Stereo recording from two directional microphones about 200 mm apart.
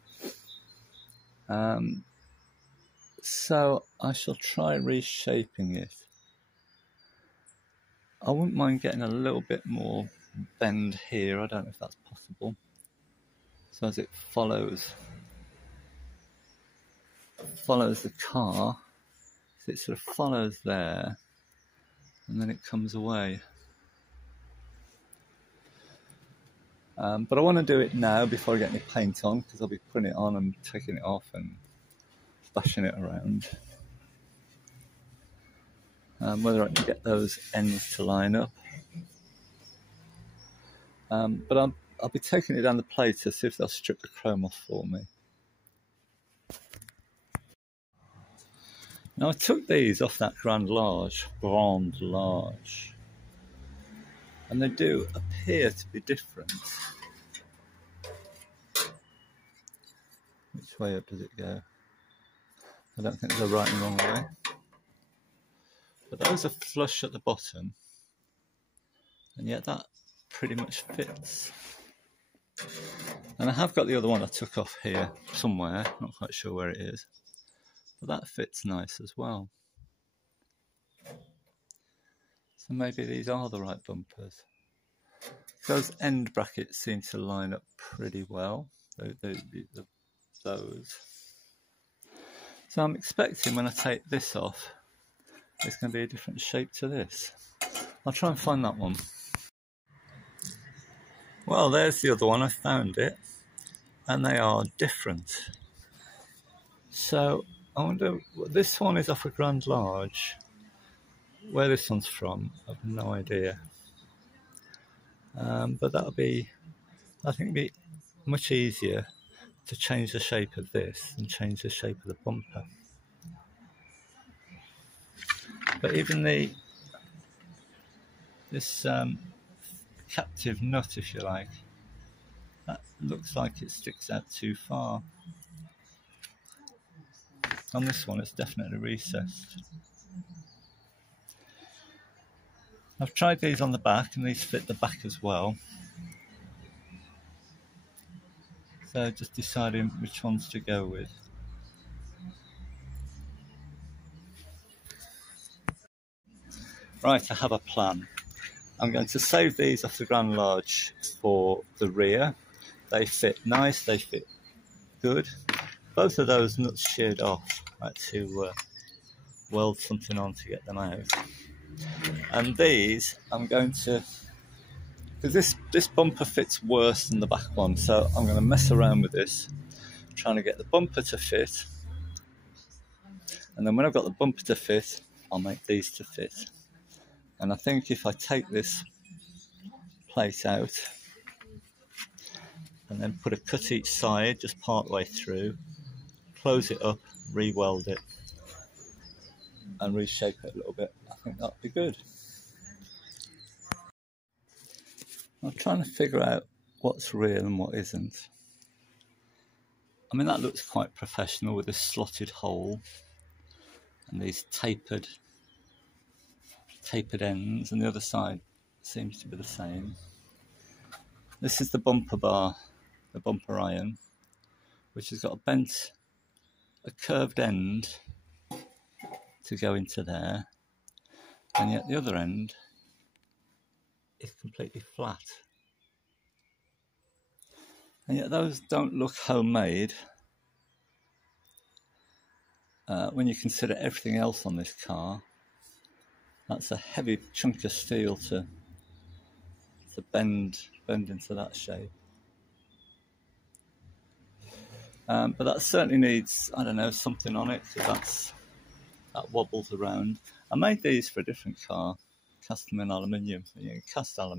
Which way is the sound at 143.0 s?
5° right (ahead or behind).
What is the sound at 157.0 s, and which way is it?
Speech, 5° right (ahead or behind).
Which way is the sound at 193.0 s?
10° right (ahead or behind).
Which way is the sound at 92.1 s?
5° right (ahead or behind).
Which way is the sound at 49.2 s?
10° right (ahead or behind).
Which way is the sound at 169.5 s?
10° right (ahead or behind).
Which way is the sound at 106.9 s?
10° right (ahead or behind).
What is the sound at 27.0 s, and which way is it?
Speech, 10° right (ahead or behind).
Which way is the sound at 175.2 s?
15° right (ahead or behind).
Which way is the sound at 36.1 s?
15° right (ahead or behind).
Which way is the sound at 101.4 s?
10° right (ahead or behind).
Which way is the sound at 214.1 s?
5° right (ahead or behind).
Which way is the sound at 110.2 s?
5° right (ahead or behind).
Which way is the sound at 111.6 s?
5° right (ahead or behind).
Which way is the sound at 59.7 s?
15° right (ahead or behind).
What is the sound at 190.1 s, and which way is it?
Speech, 10° right (ahead or behind).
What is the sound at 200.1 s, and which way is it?
Speech, 25° right (ahead or behind).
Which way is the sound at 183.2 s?
10° right (ahead or behind).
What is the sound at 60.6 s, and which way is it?
Speech, 15° right (ahead or behind).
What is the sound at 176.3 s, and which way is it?
Speech, centre (ahead or behind).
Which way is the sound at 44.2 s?
Centre (ahead or behind).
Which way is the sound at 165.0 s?
15° right (ahead or behind).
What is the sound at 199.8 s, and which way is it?
Speech, 10° right (ahead or behind).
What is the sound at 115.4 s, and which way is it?
Speech, 10° right (ahead or behind).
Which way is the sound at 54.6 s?
15° right (ahead or behind).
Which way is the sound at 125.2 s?
Centre (ahead or behind).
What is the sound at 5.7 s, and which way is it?
Speech, 10° right (ahead or behind).